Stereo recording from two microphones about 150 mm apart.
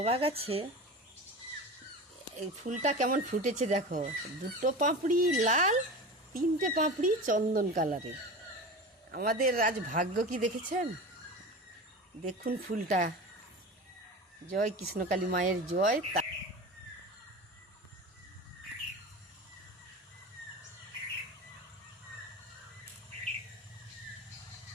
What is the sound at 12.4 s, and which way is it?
Speech, 85° right.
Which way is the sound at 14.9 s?
65° right (ahead or behind).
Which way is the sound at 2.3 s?
50° right (ahead or behind).